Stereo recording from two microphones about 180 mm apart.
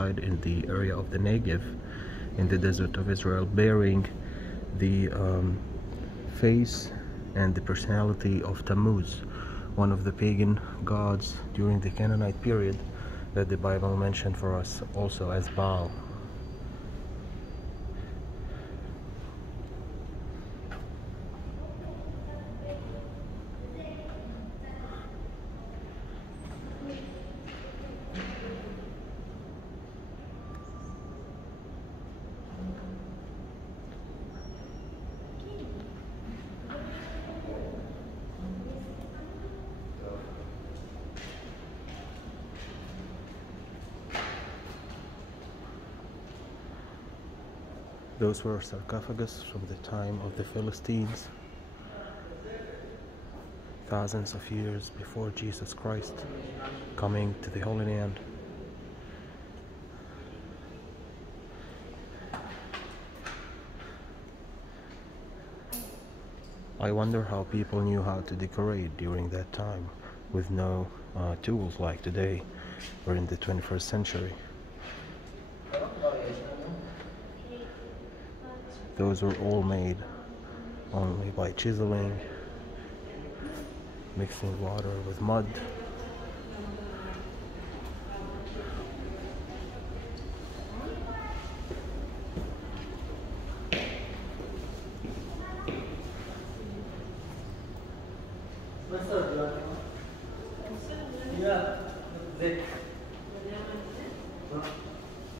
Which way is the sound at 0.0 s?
10° left (ahead or behind).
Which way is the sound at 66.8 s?
5° left (ahead or behind).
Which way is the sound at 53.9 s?
15° left (ahead or behind).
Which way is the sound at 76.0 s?
25° left (ahead or behind).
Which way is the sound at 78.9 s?
15° left (ahead or behind).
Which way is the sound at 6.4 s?
20° left (ahead or behind).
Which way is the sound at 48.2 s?
15° left (ahead or behind).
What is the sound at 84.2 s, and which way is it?
Speech, 10° left (ahead or behind).